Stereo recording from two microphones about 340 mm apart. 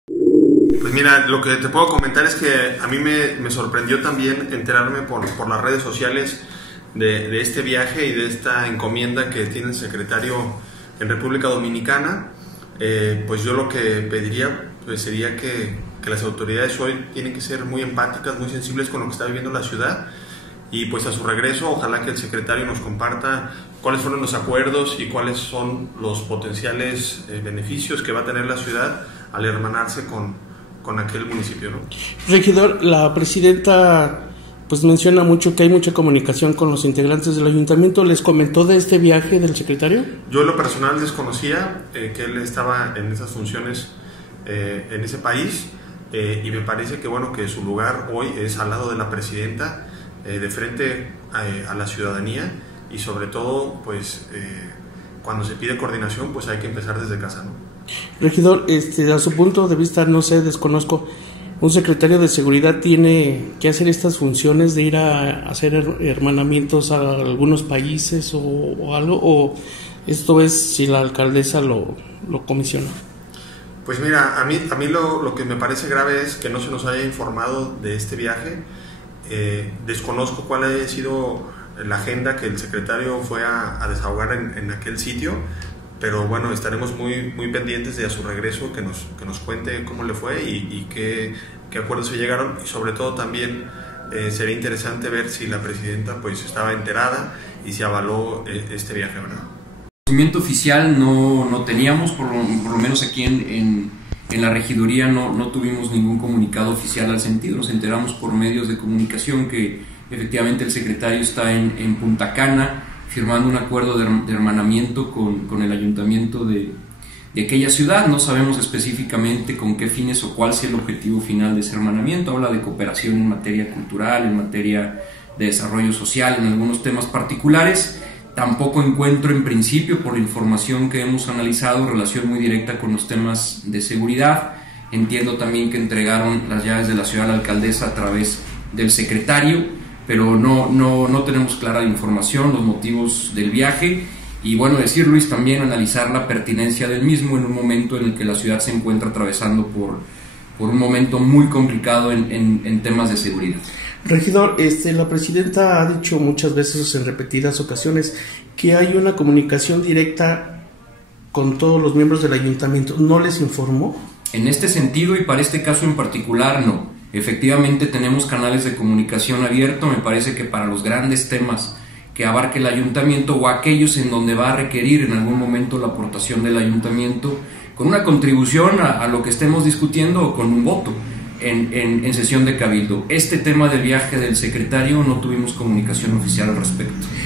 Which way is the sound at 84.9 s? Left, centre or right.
Centre.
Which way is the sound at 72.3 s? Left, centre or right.
Left.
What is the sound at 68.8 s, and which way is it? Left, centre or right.
Speech, left.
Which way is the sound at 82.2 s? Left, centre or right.
Centre.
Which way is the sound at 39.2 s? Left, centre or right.
Left.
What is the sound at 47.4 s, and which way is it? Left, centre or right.
Speech, centre.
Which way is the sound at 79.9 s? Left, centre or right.
Centre.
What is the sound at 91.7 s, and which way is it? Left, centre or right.
A man's voice, centre.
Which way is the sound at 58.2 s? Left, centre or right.
Centre.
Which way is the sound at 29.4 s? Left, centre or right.
Centre.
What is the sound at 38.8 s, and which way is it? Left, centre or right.
Speech, left.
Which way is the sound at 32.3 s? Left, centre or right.
Centre.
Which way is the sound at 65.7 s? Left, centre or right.
Left.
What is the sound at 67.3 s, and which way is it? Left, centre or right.
Speech, left.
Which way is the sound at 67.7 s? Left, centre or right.
Centre.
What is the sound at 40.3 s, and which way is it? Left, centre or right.
Speech, centre.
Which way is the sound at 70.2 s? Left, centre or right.
Centre.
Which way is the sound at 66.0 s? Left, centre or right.
Centre.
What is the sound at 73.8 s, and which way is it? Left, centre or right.
A man's voice, centre.